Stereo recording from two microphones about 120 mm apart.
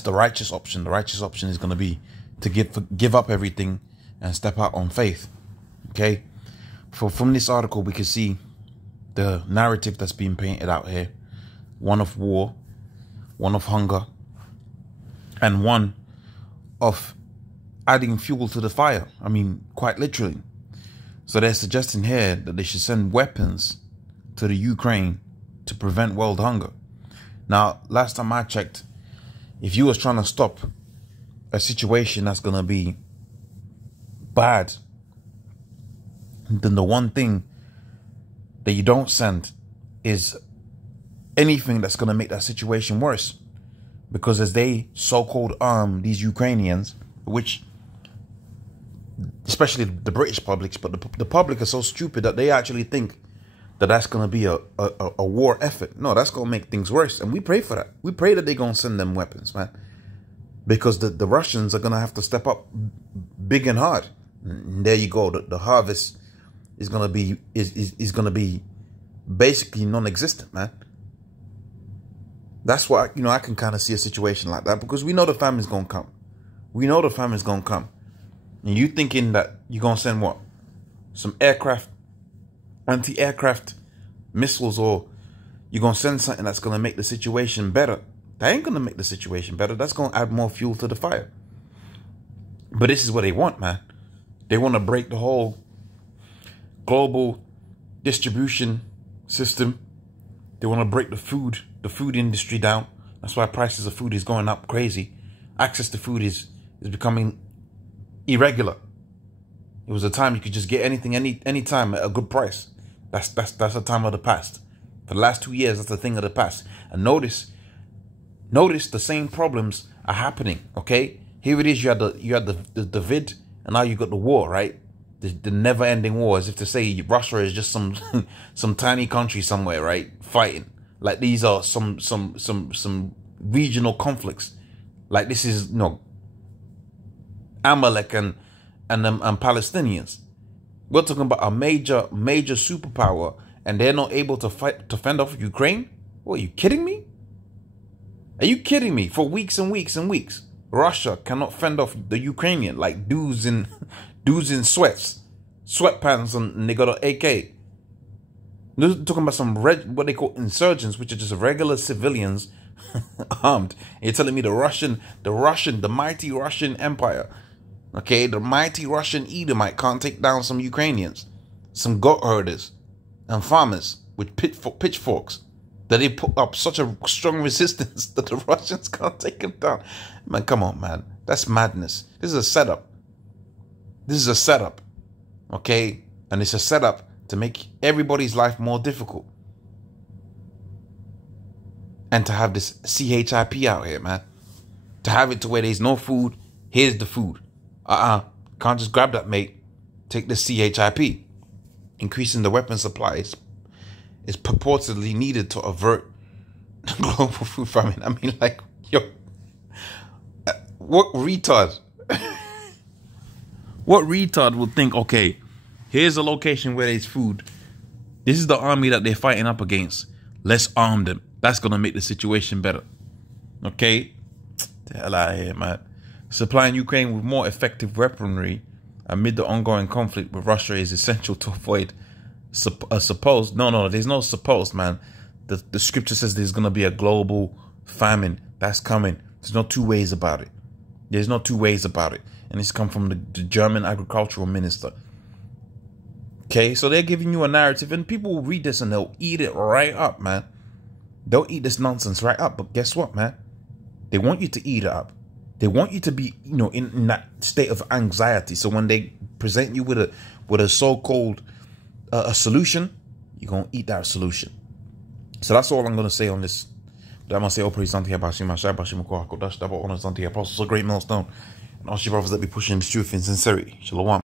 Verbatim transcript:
the righteous option. The righteous option is going to be to give give up everything and step out on faith. Okay, so from this article we can see the narrative that's being painted out here, one of war, one of hunger, and one of adding fuel to the fire. I mean, quite literally. So they're suggesting here that they should send weapons to the Ukraine to prevent world hunger. Now, last time I checked, if you was trying to stop a situation that's going to be bad, then the one thing that you don't send is anything that's going to make that situation worse. Because as they so-called arm these Ukrainians, which, especially the British public, but the, the public are so stupid that they actually think that that's going to be a, a, a war effort. No, that's going to make things worse. And we pray for that. We pray that they're going to send them weapons, man. Because the, the Russians are going to have to step up big and hard. And there you go. The, the harvest is going to be is, is, is going to be basically non-existent, man. That's why, you know, I can kind of see a situation like that, because we know the famine's going to come. We know the famine's going to come. And you thinking that you're going to send what? Some aircraft, anti-aircraft missiles, or you're going to send something that's going to make the situation better. That ain't going to make the situation better. That's going to add more fuel to the fire. But this is what they want, man. They want to break the whole global distribution system. They want to break the food, the food industry down. That's why prices of food is going up crazy. Access to food is, is becoming irregular. It was a time you could just get anything any any time at a good price. That's that's that's a time of the past. For the last two years, that's a thing of the past. And notice, notice the same problems are happening. Okay, here it is. You had the you had the the, the vid, and now you got the war, right? The, the never-ending war, as if to say Russia is just some some tiny country somewhere, right? Fighting like these are some some some some regional conflicts. Like this is you know Amalek and and um, and Palestinians. We're talking about a major major superpower, and they're not able to fight to fend off Ukraine. What, are you kidding me? Are you kidding me? For weeks and weeks and weeks, Russia cannot fend off the Ukrainian, like dudes in dudes in sweats, sweatpants, and they got an A K. They're talking about some red, what they call insurgents, which are just regular civilians armed. And you're telling me the Russian, the Russian, the mighty Russian Empire, okay, the mighty Russian Edomite can't take down some Ukrainians, some goat herders and farmers with pitchforks, that they put up such a strong resistance that the Russians can't take them down. Man, come on, man. That's madness. This is a setup. This is a setup, okay? And it's a setup to make everybody's life more difficult. And to have this C H I P out here, man. To have it to where there's no food, here's the food. Uh-uh. Can't just grab that, mate. Take the C H I P. Increasing the weapon supplies is purportedly needed to avert global food famine. I mean, like, yo, what retard? What retard would think, okay, here's a location where there's food. This is the army that they're fighting up against. Let's arm them. That's going to make the situation better. Okay? Get the hell out of here, man. Supplying Ukraine with more effective weaponry amid the ongoing conflict with Russia is essential to avoid a supposed... No, no, there's no supposed, man. The, the scripture says there's going to be a global famine. That's coming. There's no two ways about it. There's no two ways about it. And it's come from the, the German agricultural minister. Okay, so they're giving you a narrative, and people will read this and they'll eat it right up, man. They'll eat this nonsense right up. But guess what, man? They want you to eat it up. They want you to be, you know, in, in that state of anxiety. So when they present you with a with a so-called uh, a solution, you're gonna eat that solution. So that's all I'm gonna say on this. I'm gonna say, oh, praise unto Yahweh, my Shai, Bashim, Kohakodash, double honors unto the apostles, a great millstone, and all you brothers that be pushing this truth in sincerity. Shalom.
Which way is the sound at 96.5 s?
15° right (ahead or behind).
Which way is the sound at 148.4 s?
15° right (ahead or behind).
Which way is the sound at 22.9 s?
10° right (ahead or behind).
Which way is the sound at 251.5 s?
25° right (ahead or behind).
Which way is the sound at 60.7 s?
20° right (ahead or behind).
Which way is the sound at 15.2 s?
10° right (ahead or behind).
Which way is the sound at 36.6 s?
15° right (ahead or behind).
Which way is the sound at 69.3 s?
20° right (ahead or behind).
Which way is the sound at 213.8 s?
10° right (ahead or behind).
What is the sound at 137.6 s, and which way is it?
Speech, 15° right (ahead or behind).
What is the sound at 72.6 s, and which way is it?
Speech, 20° right (ahead or behind).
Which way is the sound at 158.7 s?
10° right (ahead or behind).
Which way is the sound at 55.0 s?
25° right (ahead or behind).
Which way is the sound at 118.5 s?
10° right (ahead or behind).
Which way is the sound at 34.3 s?
15° right (ahead or behind).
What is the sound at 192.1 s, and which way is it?
Speech, 5° right (ahead or behind).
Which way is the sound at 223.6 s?
10° right (ahead or behind).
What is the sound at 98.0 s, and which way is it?
Speech, 15° right (ahead or behind).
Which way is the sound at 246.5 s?
25° right (ahead or behind).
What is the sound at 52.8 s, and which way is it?
Speech, 25° right (ahead or behind).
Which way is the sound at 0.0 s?
5° right (ahead or behind).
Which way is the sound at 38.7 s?
15° right (ahead or behind).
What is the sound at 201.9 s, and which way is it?
Speech, 10° right (ahead or behind).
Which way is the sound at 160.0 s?
15° right (ahead or behind).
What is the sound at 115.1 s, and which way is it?
Speech, 15° right (ahead or behind).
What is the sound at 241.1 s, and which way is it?
Speech, 5° right (ahead or behind).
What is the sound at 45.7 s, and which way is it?
Speech, 10° right (ahead or behind).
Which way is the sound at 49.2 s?
Centre (ahead or behind).